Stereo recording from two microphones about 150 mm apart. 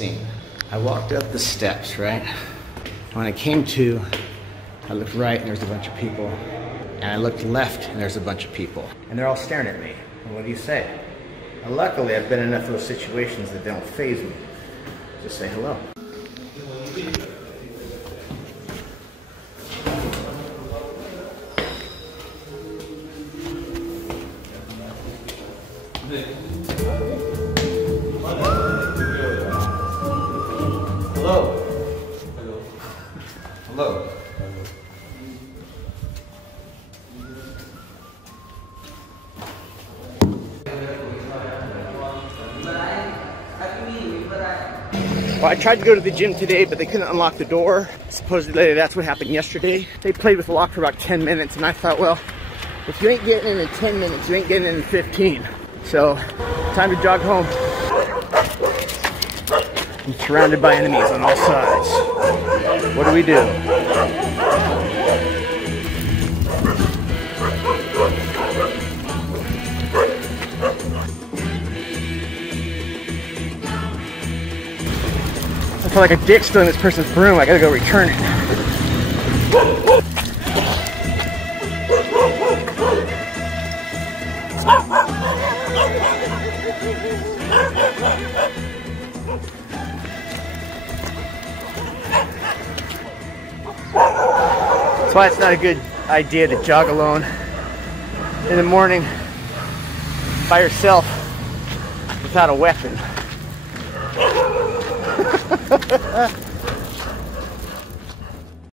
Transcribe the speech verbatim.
I walked up the steps, right? When I came to, I looked right and there's a bunch of people. And I looked left and there's a bunch of people. And they're all staring at me. And what do you say? And luckily, I've been in enough of those situations that don't faze me. Just say hello. Hello. Hello. Hello. Well, I tried to go to the gym today, but they couldn't unlock the door. Supposedly that's what happened yesterday. They played with the lock for about ten minutes, and I thought, well, if you ain't getting in in ten minutes, you ain't getting in in fifteen. So, time to jog home. I'm surrounded by enemies on all sides. What do we do? I feel like a dick stealing this person's broom. I gotta go return it. That's why it's not a good idea to jog alone in the morning by yourself without a weapon.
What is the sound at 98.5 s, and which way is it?
Speech, 5° left (ahead or behind).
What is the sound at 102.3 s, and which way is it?
Speech, centre (ahead or behind).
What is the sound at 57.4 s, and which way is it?
Vehicle, centre (ahead or behind).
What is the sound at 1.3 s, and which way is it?
Speech, centre (ahead or behind).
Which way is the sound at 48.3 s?
10° right (ahead or behind).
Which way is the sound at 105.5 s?
Centre (ahead or behind).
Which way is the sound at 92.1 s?
80° left.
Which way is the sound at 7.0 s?
Centre (ahead or behind).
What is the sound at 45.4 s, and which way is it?
Speech, 20° right (ahead or behind).